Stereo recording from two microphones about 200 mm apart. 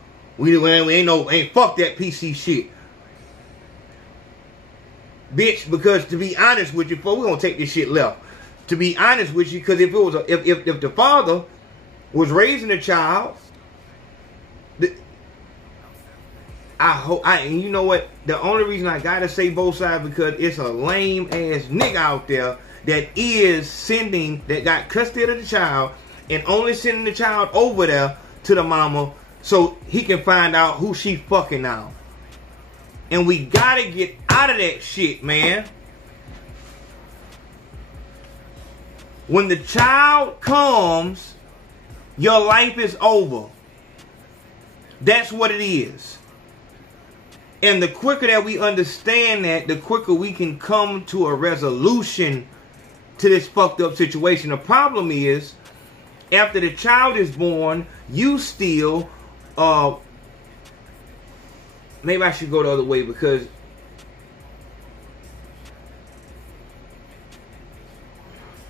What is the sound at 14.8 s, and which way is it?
Speech, 15° left (ahead or behind).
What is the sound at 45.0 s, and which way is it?
Speech, 15° left (ahead or behind).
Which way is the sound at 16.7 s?
15° left (ahead or behind).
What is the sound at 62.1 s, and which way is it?
A man's voice, 15° left (ahead or behind).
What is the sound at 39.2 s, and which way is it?
Speech, 15° left (ahead or behind).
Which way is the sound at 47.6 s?
15° left (ahead or behind).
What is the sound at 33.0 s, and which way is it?
Speech, 15° left (ahead or behind).